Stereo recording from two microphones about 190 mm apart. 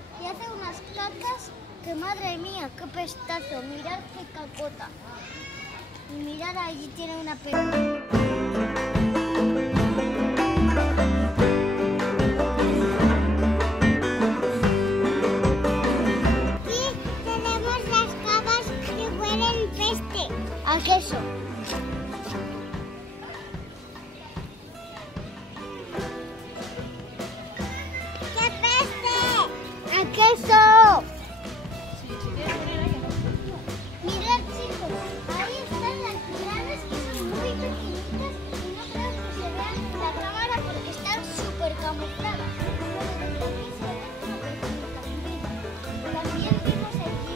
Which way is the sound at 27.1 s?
Centre (ahead or behind).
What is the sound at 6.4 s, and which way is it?
A child's voice, 10° left (ahead or behind).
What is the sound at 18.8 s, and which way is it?
Music, 5° left (ahead or behind).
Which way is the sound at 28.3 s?
25° left (ahead or behind).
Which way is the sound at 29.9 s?
25° right (ahead or behind).